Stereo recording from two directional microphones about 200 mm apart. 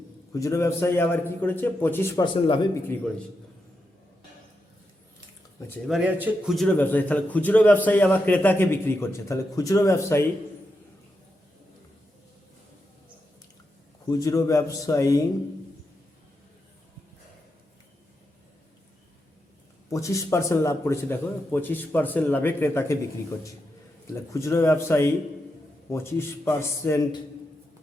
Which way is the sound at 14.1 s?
15° left (ahead or behind).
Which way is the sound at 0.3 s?
15° left (ahead or behind).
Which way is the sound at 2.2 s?
25° left (ahead or behind).